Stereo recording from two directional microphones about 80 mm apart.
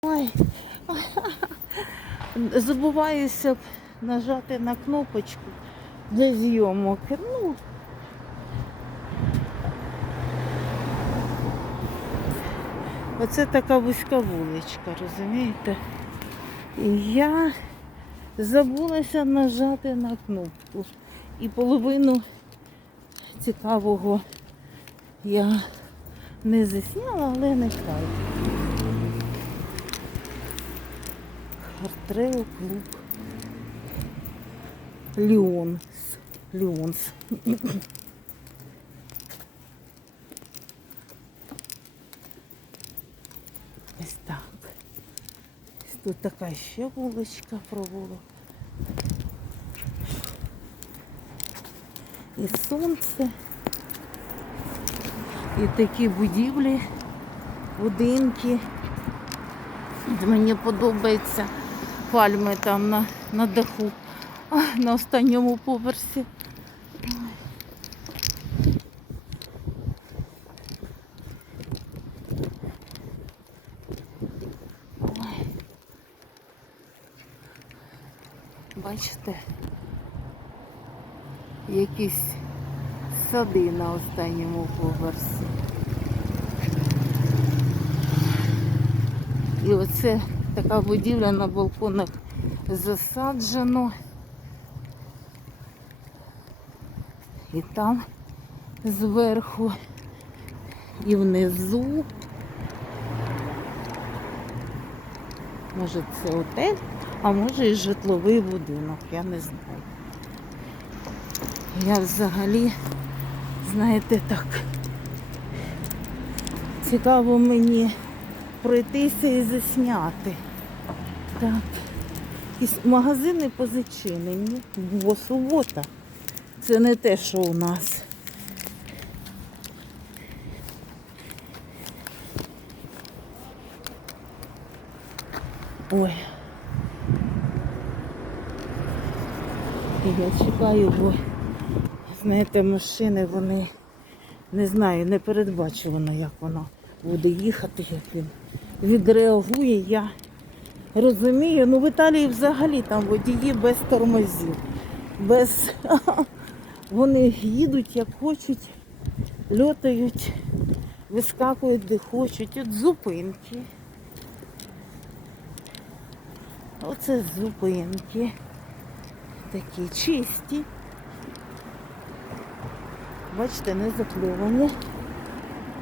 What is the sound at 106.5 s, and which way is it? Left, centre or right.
Speech, centre.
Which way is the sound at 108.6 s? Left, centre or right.
Right.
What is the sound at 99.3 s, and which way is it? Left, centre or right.
Speech, left.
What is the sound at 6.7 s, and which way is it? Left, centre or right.
Speech, centre.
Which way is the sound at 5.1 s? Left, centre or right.
Centre.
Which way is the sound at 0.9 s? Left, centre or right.
Right.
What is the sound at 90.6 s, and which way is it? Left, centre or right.
Speech, left.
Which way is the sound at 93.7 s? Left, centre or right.
Centre.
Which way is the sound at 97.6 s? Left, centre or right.
Left.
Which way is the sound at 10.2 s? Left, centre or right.
Centre.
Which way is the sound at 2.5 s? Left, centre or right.
Centre.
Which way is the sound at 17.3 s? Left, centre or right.
Right.